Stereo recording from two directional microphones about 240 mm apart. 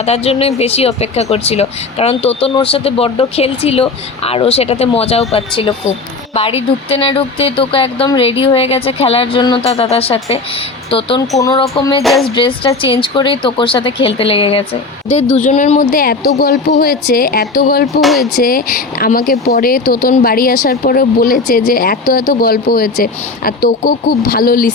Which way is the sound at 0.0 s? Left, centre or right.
Left.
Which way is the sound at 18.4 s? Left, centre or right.
Left.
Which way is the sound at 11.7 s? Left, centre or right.
Left.